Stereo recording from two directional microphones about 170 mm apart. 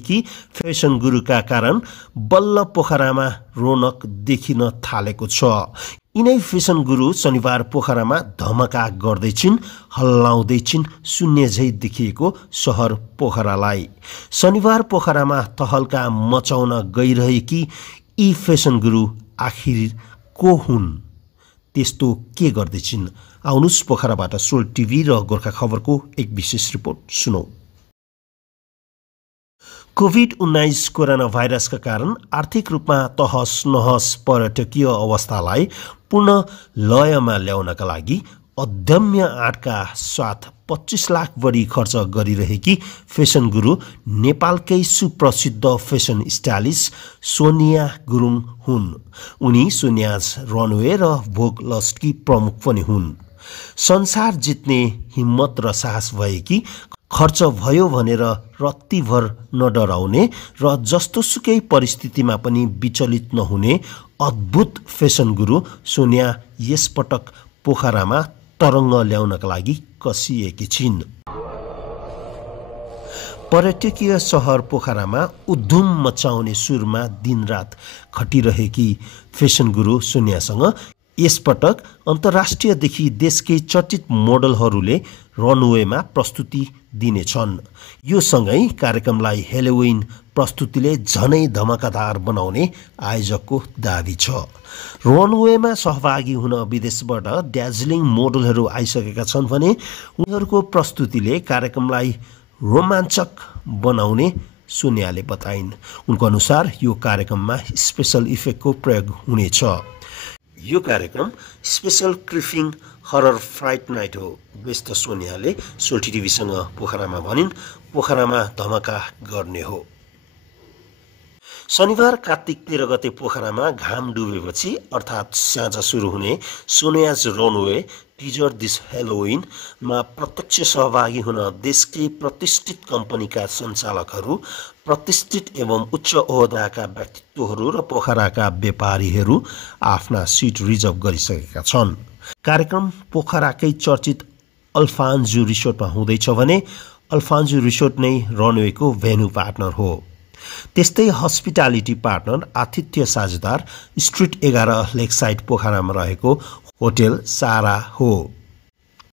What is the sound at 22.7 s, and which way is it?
Speech, 30° left (ahead or behind).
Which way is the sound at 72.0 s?
Centre (ahead or behind).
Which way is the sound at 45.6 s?
25° left (ahead or behind).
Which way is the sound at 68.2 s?
25° left (ahead or behind).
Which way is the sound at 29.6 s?
25° left (ahead or behind).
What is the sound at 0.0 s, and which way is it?
Speech, 25° left (ahead or behind).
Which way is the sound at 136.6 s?
30° left (ahead or behind).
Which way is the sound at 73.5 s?
25° left (ahead or behind).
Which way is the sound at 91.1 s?
25° left (ahead or behind).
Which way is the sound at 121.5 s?
25° left (ahead or behind).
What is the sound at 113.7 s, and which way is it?
Speech, 25° left (ahead or behind).